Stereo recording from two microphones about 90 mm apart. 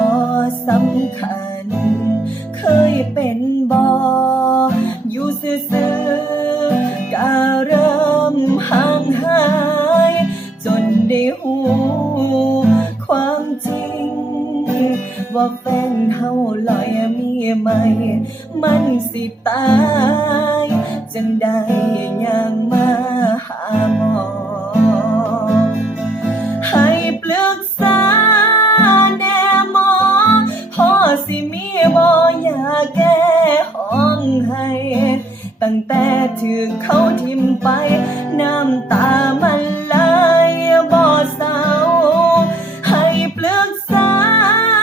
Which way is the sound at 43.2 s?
25° left (ahead or behind).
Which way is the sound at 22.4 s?
30° left (ahead or behind).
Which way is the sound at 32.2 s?
35° left (ahead or behind).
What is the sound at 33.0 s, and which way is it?
Music, 30° left (ahead or behind).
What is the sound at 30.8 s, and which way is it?
Music, 25° left (ahead or behind).